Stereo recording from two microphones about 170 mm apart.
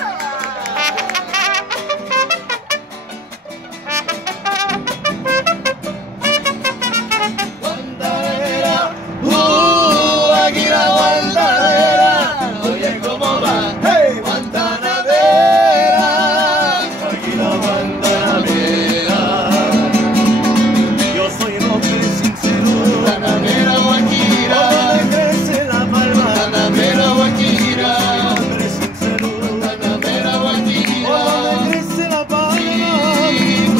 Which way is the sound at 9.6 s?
15° right (ahead or behind).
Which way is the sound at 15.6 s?
15° right (ahead or behind).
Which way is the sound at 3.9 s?
20° right (ahead or behind).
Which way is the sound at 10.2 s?
10° right (ahead or behind).